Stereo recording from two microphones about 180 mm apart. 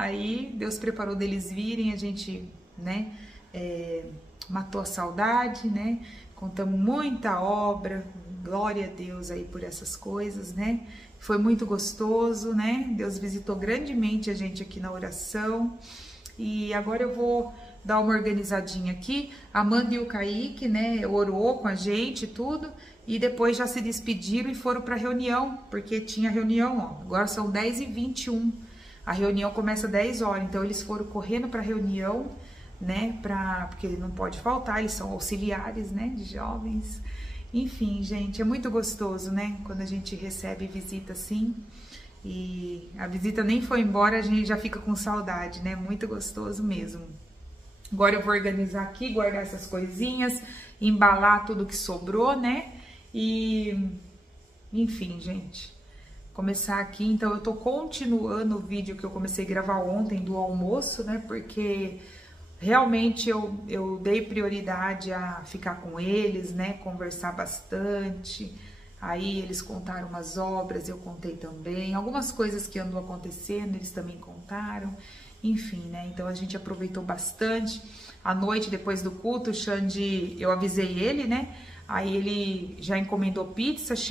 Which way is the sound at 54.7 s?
5° left (ahead or behind).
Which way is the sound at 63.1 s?
5° left (ahead or behind).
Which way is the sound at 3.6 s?
5° left (ahead or behind).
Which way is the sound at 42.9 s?
Centre (ahead or behind).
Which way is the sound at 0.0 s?
5° right (ahead or behind).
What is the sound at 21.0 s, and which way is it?
Speech, 5° left (ahead or behind).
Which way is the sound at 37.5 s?
Centre (ahead or behind).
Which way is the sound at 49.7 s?
10° left (ahead or behind).